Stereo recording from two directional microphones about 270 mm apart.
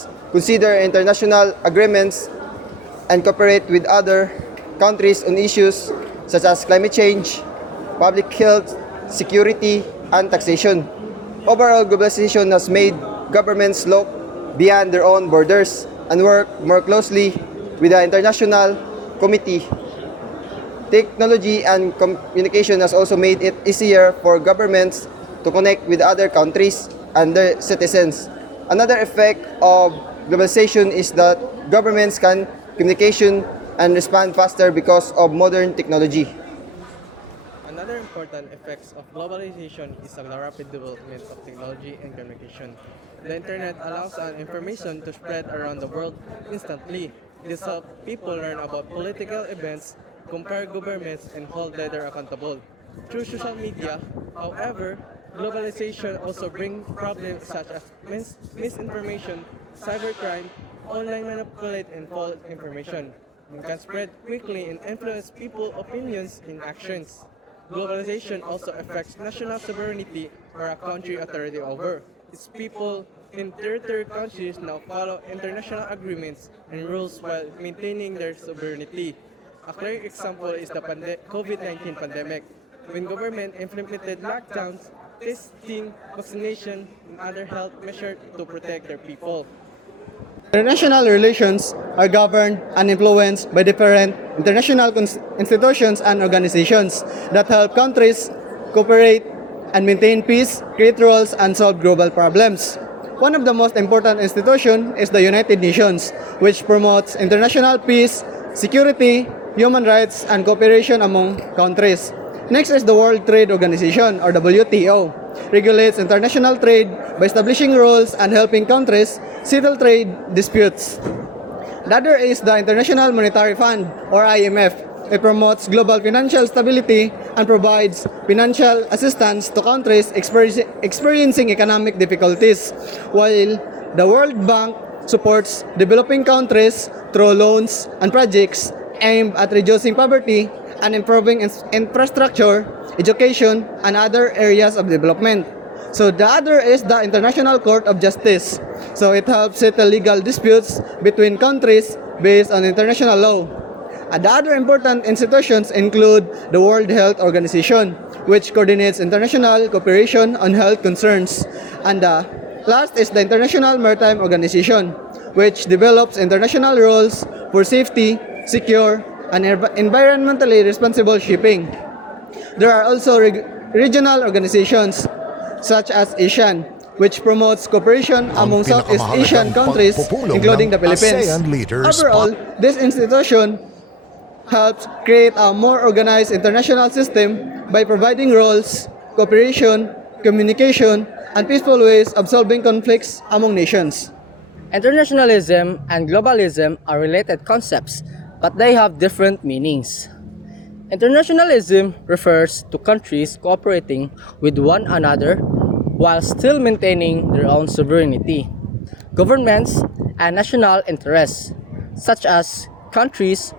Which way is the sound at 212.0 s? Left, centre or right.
Left.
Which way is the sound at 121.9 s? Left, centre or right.
Right.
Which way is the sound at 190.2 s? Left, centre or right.
Right.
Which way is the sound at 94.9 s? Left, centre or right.
Right.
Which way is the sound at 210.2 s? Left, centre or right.
Left.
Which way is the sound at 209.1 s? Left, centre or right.
Left.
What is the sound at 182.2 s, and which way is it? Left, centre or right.
Speech, right.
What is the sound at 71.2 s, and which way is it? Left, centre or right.
A man's voice, right.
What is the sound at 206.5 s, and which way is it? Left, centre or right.
Speech, left.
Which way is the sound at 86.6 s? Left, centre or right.
Right.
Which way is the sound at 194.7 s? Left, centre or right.
Left.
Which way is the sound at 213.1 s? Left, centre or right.
Left.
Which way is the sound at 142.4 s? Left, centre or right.
Right.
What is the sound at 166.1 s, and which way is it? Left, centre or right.
Speech, right.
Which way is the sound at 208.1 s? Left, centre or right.
Left.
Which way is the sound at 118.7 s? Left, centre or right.
Right.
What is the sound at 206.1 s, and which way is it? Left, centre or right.
Speech, left.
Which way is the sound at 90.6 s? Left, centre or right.
Right.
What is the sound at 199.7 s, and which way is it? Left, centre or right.
Speech, left.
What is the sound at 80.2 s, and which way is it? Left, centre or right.
A man's voice, right.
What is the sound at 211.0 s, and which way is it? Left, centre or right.
Speech, left.